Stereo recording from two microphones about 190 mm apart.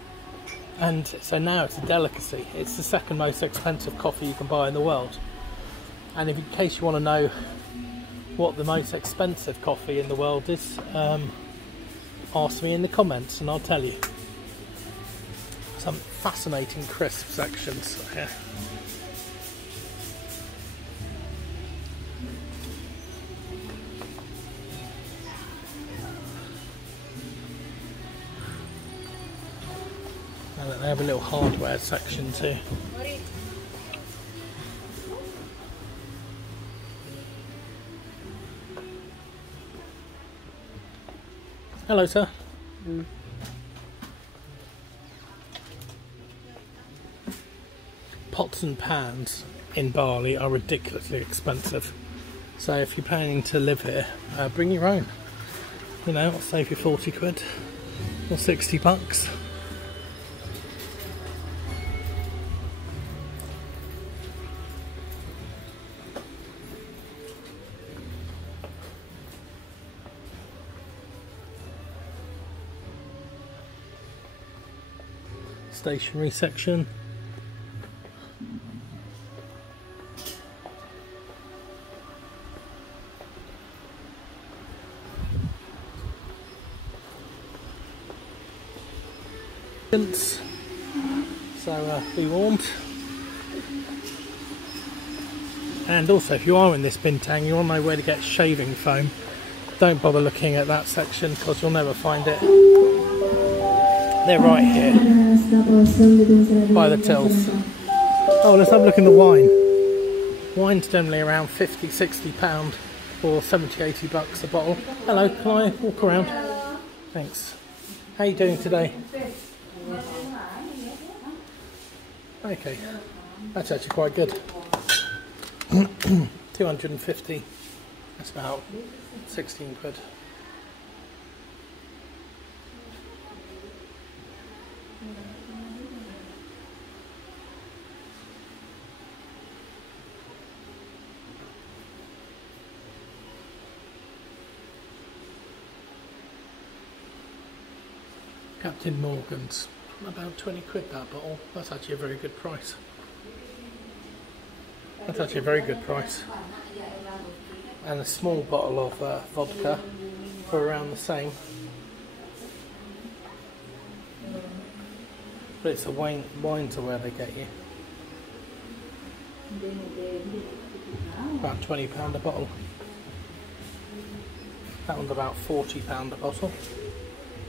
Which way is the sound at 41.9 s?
30° left (ahead or behind).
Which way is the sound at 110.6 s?
35° left (ahead or behind).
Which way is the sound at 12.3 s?
25° left (ahead or behind).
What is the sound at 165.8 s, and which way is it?
Speech, 10° left (ahead or behind).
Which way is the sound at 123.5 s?
15° left (ahead or behind).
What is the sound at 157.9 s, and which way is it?
Speech, 10° left (ahead or behind).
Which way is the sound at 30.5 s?
20° left (ahead or behind).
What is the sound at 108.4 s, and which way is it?
Speech, 60° left (ahead or behind).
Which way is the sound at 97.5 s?
20° left (ahead or behind).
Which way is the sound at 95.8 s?
35° left (ahead or behind).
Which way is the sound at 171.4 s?
15° left (ahead or behind).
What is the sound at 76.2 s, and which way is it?
Speech, 40° left (ahead or behind).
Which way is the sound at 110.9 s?
20° left (ahead or behind).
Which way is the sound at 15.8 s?
20° left (ahead or behind).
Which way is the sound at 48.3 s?
25° left (ahead or behind).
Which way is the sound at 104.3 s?
5° left (ahead or behind).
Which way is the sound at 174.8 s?
5° left (ahead or behind).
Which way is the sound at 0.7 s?
30° left (ahead or behind).